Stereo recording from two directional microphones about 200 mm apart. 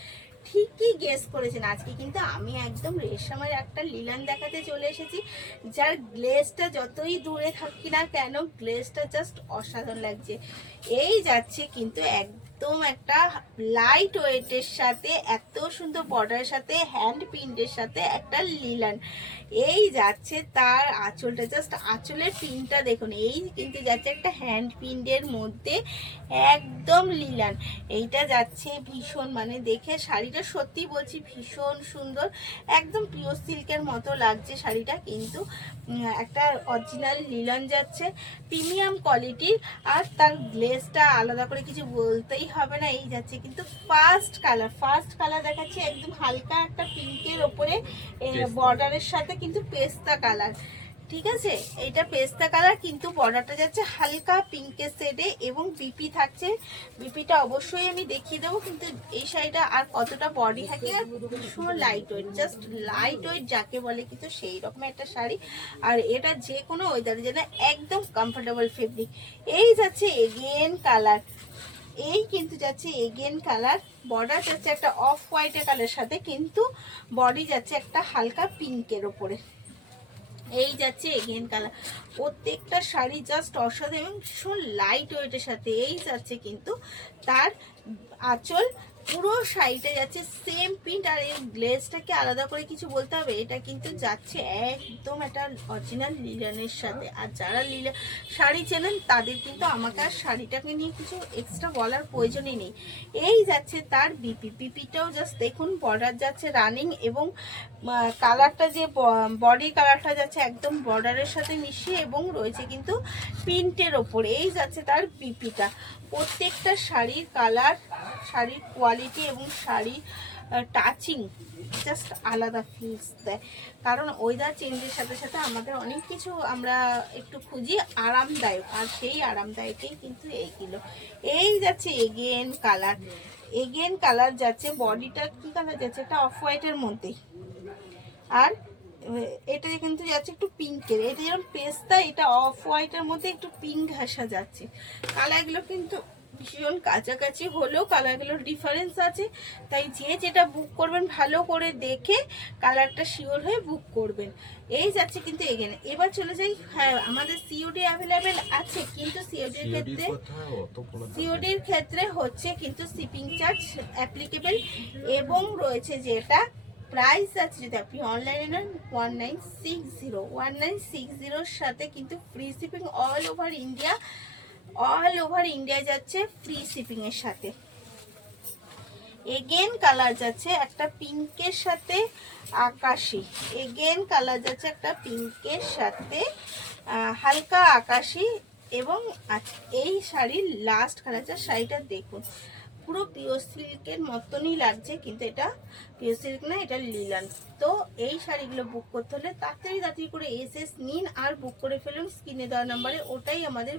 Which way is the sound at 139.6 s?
20° right (ahead or behind).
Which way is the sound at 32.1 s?
20° right (ahead or behind).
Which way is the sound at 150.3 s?
25° right (ahead or behind).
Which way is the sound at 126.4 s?
20° right (ahead or behind).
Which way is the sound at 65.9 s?
20° right (ahead or behind).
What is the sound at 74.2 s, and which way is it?
A woman's voice, 20° right (ahead or behind).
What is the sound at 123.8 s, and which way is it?
Speech, 15° right (ahead or behind).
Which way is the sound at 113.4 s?
20° right (ahead or behind).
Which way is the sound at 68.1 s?
20° right (ahead or behind).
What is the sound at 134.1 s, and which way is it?
A woman's voice, 20° right (ahead or behind).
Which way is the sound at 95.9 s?
20° right (ahead or behind).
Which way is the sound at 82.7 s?
20° right (ahead or behind).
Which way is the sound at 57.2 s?
20° right (ahead or behind).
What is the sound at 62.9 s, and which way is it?
A woman's voice, 20° right (ahead or behind).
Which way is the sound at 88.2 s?
20° right (ahead or behind).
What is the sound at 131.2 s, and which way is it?
A woman's voice, 20° right (ahead or behind).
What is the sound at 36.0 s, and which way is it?
A woman's voice, 20° right (ahead or behind).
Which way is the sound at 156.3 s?
20° right (ahead or behind).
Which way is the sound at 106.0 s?
20° right (ahead or behind).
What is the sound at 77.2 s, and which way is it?
A woman's voice, 20° right (ahead or behind).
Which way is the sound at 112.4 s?
20° right (ahead or behind).